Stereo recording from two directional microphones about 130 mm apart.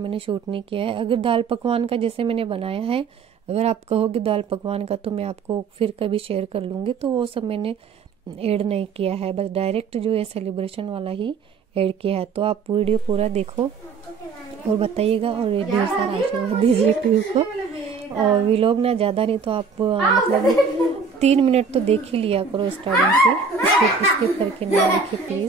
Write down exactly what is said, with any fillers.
मैंने शूट नहीं किया है। अगर दाल पकवान का जैसे मैंने बनाया है, अगर आप कहोगे दाल पकवान का तो मैं आपको फिर कभी शेयर कर लूँगी, तो वो सब मैंने ऐड नहीं किया है, बस डायरेक्ट जो है सेलिब्रेशन वाला ही ऐड किया है। तो आप वीडियो पूरा देखो और बताइएगा और ढेर सारा आशीर्वाद दीजिए पीयू को। और व्लॉग ना ज़्यादा नहीं तो आप मतलब तीन मिनट तो देख ही लिया करो स्टार्टिंग से, स्किप स्किप करके ना देखिए प्लीज़।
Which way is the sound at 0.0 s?
40° right (ahead or behind).